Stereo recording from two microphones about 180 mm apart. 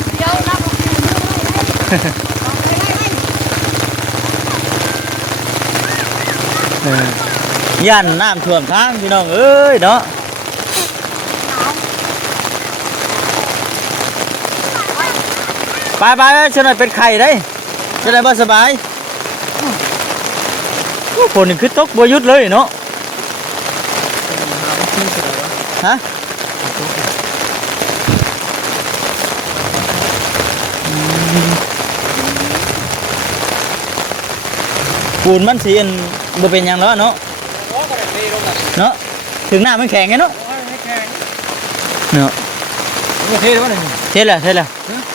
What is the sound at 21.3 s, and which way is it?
Speech, 10° right (ahead or behind).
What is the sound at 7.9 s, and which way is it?
Speech, 10° right (ahead or behind).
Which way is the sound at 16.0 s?
10° right (ahead or behind).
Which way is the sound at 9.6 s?
10° right (ahead or behind).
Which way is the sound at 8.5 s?
35° right (ahead or behind).